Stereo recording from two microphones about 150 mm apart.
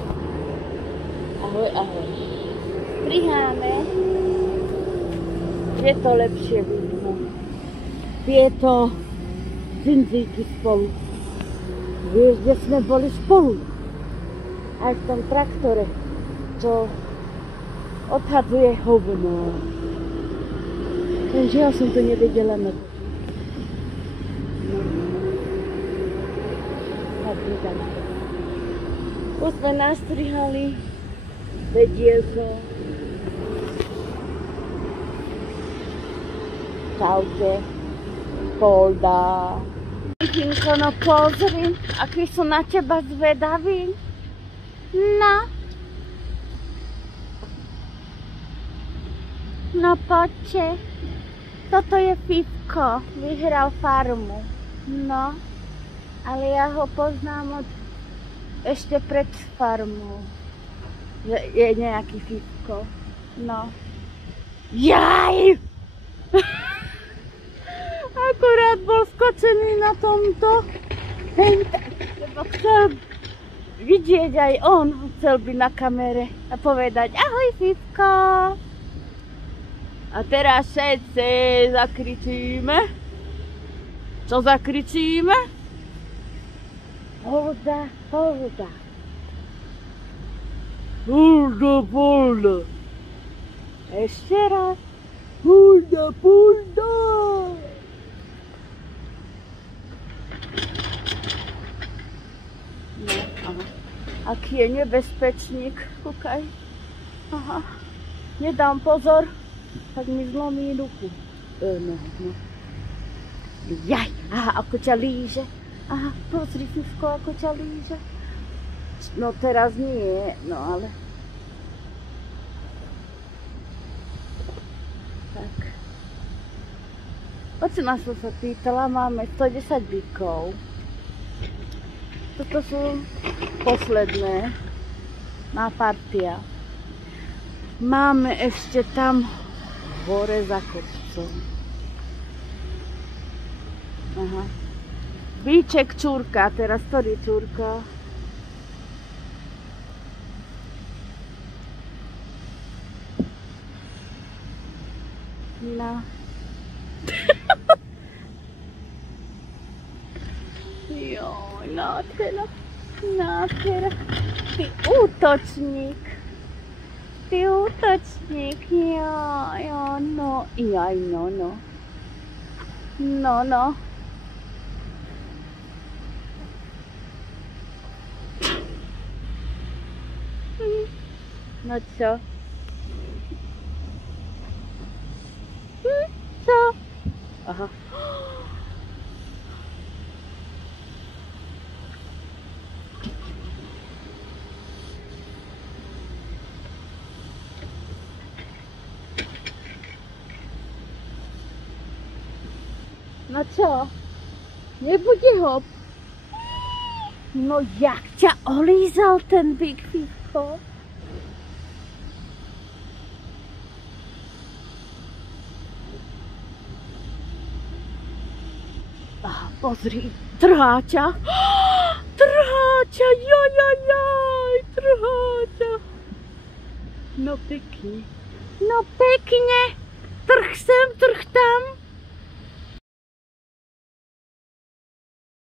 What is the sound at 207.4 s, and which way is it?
Speech, 10° left (ahead or behind).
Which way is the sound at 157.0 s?
10° right (ahead or behind).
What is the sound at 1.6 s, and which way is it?
Speech, 35° right (ahead or behind).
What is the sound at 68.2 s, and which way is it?
Speech, centre (ahead or behind).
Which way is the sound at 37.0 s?
30° right (ahead or behind).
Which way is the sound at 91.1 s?
10° left (ahead or behind).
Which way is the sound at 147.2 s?
25° left (ahead or behind).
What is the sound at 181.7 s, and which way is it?
Speech, 5° left (ahead or behind).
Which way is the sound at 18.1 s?
15° right (ahead or behind).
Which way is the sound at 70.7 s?
85° right.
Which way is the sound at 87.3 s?
10° left (ahead or behind).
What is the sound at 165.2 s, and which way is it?
A woman's voice, centre (ahead or behind).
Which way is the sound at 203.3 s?
30° left (ahead or behind).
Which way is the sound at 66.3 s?
Centre (ahead or behind).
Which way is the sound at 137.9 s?
10° right (ahead or behind).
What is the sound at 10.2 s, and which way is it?
Speech, 35° right (ahead or behind).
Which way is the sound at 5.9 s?
50° right (ahead or behind).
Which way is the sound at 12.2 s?
25° right (ahead or behind).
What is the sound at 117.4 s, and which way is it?
Speech, 20° left (ahead or behind).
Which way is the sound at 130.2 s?
15° left (ahead or behind).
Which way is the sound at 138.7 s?
5° left (ahead or behind).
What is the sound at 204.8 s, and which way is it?
Speech, 25° left (ahead or behind).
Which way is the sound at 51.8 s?
5° right (ahead or behind).